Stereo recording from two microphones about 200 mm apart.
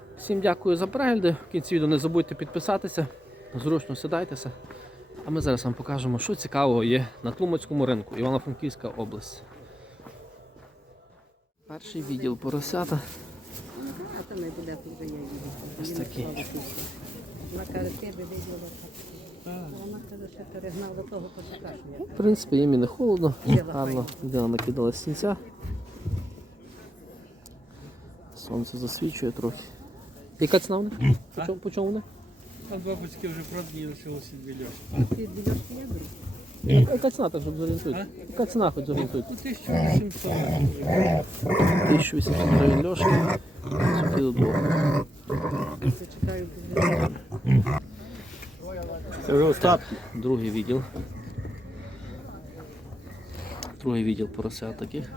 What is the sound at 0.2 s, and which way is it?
Speech, 10° right (ahead or behind).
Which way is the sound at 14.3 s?
60° right (ahead or behind).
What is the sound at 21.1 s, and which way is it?
Speech, 60° right (ahead or behind).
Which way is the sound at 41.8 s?
10° right (ahead or behind).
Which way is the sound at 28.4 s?
15° right (ahead or behind).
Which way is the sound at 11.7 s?
5° left (ahead or behind).